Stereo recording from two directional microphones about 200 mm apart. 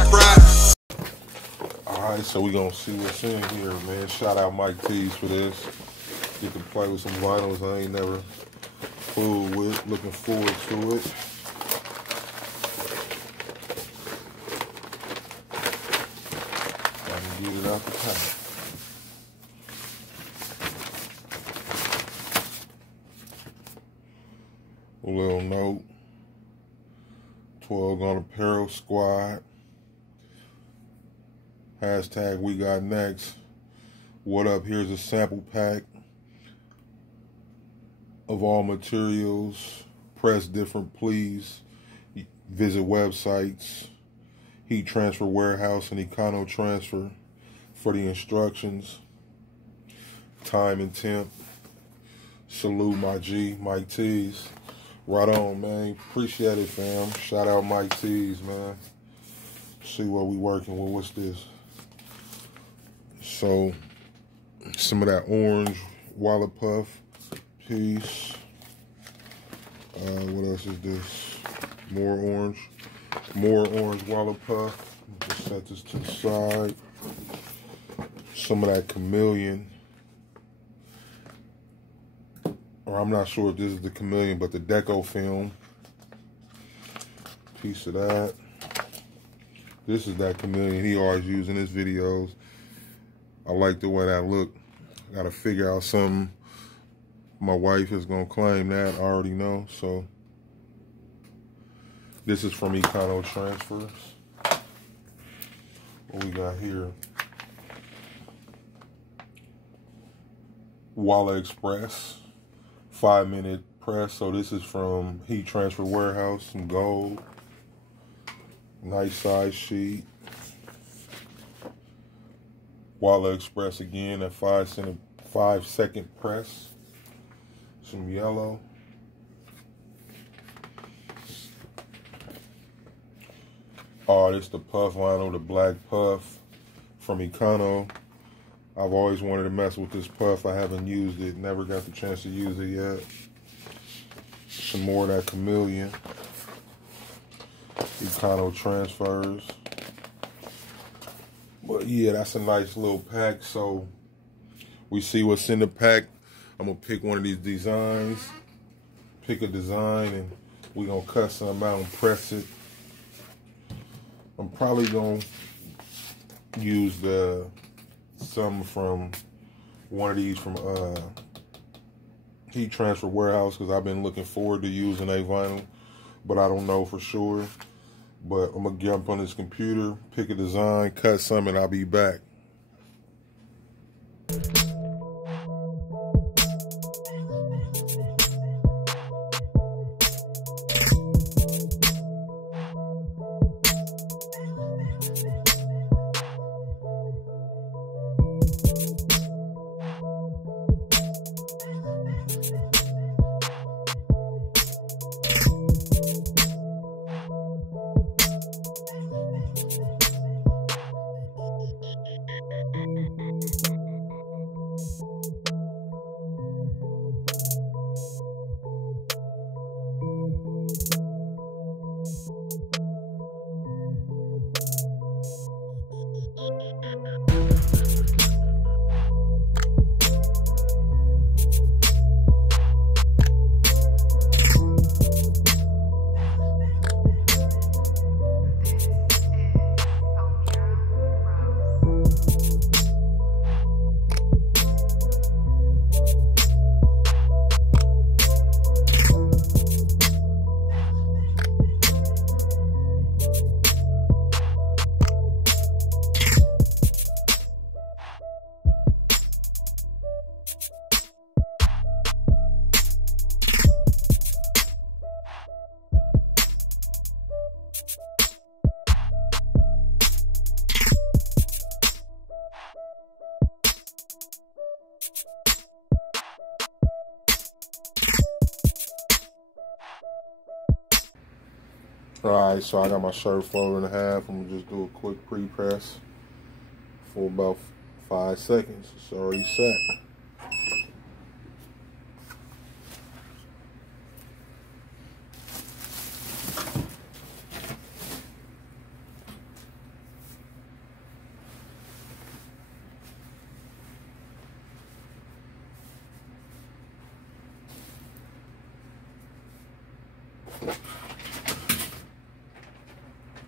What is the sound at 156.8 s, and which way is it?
Speech, 55° left (ahead or behind).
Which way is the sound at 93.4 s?
50° left (ahead or behind).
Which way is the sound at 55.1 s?
45° left (ahead or behind).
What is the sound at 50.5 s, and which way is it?
Speech, 40° left (ahead or behind).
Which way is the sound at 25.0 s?
40° left (ahead or behind).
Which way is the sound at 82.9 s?
35° left (ahead or behind).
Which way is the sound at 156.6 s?
55° left (ahead or behind).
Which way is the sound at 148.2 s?
30° left (ahead or behind).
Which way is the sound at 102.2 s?
45° left (ahead or behind).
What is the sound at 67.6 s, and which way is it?
Speech, 35° left (ahead or behind).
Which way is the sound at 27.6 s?
35° left (ahead or behind).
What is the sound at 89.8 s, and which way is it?
Speech, 35° left (ahead or behind).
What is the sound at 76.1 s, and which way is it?
Speech, 30° left (ahead or behind).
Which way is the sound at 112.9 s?
30° left (ahead or behind).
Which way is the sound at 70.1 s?
45° left (ahead or behind).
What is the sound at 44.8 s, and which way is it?
Speech, 40° left (ahead or behind).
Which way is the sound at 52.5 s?
45° left (ahead or behind).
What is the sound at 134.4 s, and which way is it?
Speech, 30° left (ahead or behind).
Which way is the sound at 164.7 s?
20° left (ahead or behind).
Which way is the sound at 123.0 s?
30° left (ahead or behind).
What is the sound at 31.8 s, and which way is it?
Speech, 40° left (ahead or behind).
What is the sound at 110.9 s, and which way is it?
Speech, 25° left (ahead or behind).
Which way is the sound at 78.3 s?
40° left (ahead or behind).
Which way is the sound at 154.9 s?
35° left (ahead or behind).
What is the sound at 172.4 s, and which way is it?
Speech, 30° left (ahead or behind).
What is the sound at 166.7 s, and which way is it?
Speech, 40° left (ahead or behind).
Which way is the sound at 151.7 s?
35° left (ahead or behind).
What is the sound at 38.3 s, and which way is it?
Speech, 35° left (ahead or behind).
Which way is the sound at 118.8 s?
35° left (ahead or behind).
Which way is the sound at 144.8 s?
35° left (ahead or behind).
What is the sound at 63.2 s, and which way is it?
Speech, 45° left (ahead or behind).